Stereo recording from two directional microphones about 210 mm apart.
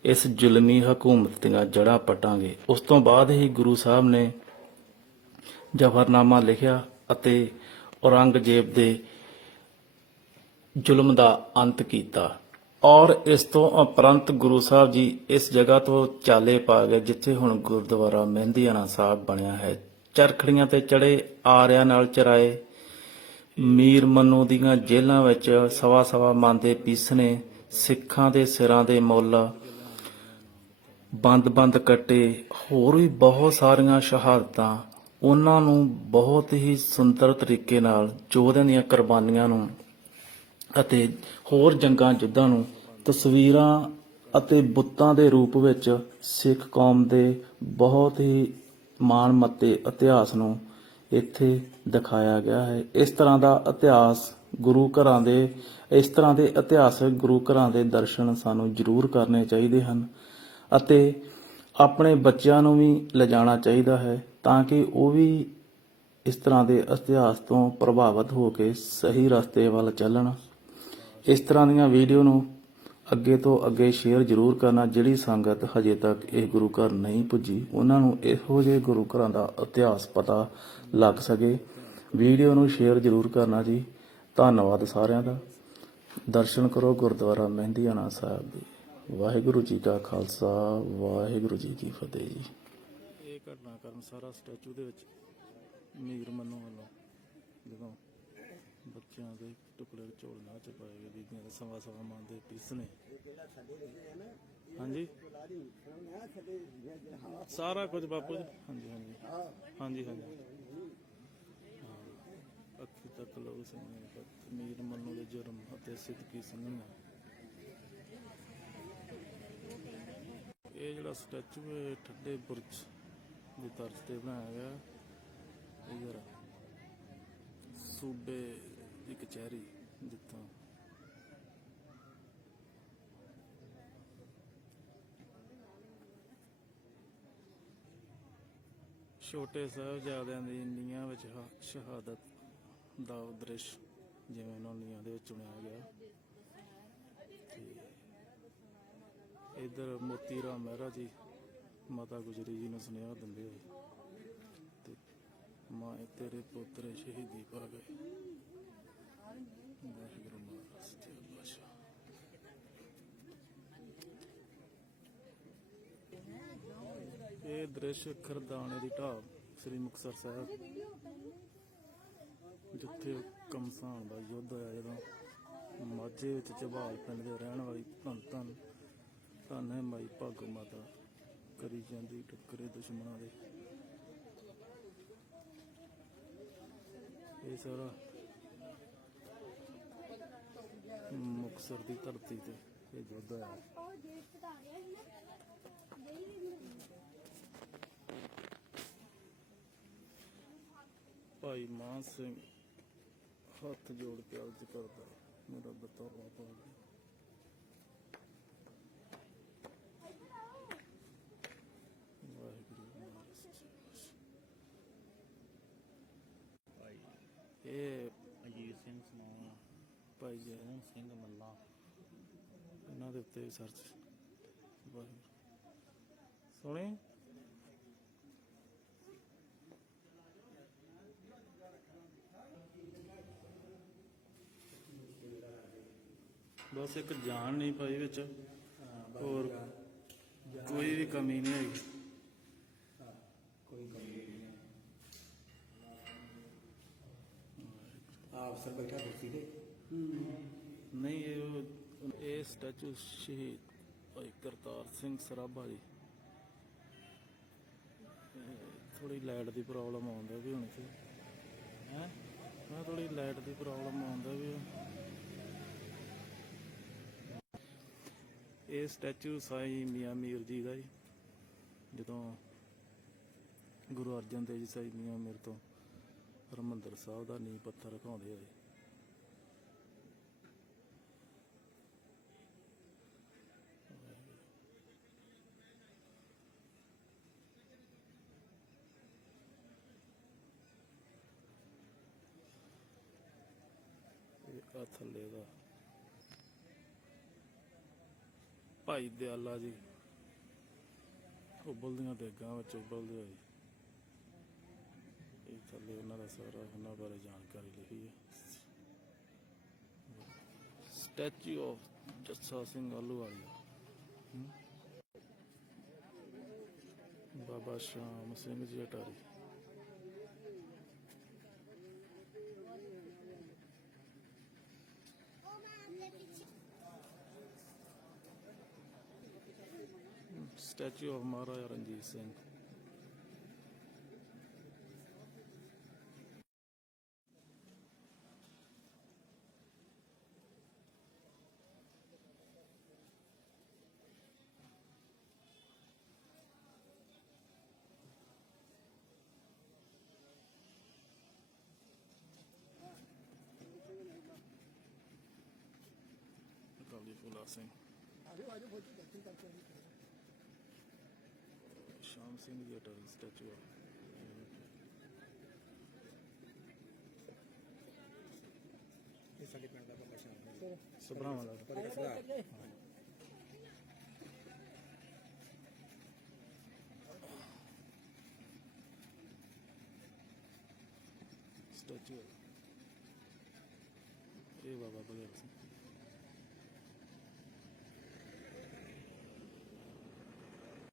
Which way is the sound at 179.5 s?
5° right (ahead or behind).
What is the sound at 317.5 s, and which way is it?
Speech, centre (ahead or behind).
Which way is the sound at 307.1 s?
Centre (ahead or behind).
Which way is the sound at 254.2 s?
Centre (ahead or behind).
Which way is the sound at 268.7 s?
Centre (ahead or behind).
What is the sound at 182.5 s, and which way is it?
A man's voice, 5° right (ahead or behind).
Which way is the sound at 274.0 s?
Centre (ahead or behind).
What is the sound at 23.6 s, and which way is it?
Mantra, 35° right (ahead or behind).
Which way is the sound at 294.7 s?
5° right (ahead or behind).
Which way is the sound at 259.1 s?
Centre (ahead or behind).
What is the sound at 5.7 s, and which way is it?
A man's voice, 55° right (ahead or behind).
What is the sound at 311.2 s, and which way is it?
Speech, 5° right (ahead or behind).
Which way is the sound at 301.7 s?
Centre (ahead or behind).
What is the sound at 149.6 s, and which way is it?
Speech, centre (ahead or behind).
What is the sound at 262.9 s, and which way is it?
Speech, centre (ahead or behind).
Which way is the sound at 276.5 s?
Centre (ahead or behind).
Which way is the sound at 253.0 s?
Centre (ahead or behind).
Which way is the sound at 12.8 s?
20° right (ahead or behind).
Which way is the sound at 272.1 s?
Centre (ahead or behind).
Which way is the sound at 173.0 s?
5° right (ahead or behind).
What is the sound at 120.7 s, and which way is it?
Speech, centre (ahead or behind).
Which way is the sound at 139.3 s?
Centre (ahead or behind).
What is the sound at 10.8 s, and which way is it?
A man's voice, 35° right (ahead or behind).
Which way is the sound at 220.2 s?
Centre (ahead or behind).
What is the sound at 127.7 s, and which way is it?
Speech, 10° left (ahead or behind).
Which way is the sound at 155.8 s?
Centre (ahead or behind).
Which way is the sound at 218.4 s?
45° right (ahead or behind).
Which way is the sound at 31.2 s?
40° right (ahead or behind).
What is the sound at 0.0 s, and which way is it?
Speech, 55° right (ahead or behind).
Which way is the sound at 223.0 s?
Centre (ahead or behind).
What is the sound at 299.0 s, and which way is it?
Speech, centre (ahead or behind).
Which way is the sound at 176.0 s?
10° right (ahead or behind).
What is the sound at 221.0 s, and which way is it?
Speech, 30° right (ahead or behind).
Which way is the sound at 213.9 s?
Centre (ahead or behind).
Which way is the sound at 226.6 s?
Centre (ahead or behind).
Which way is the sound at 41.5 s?
30° right (ahead or behind).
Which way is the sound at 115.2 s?
Centre (ahead or behind).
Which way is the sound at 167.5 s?
5° right (ahead or behind).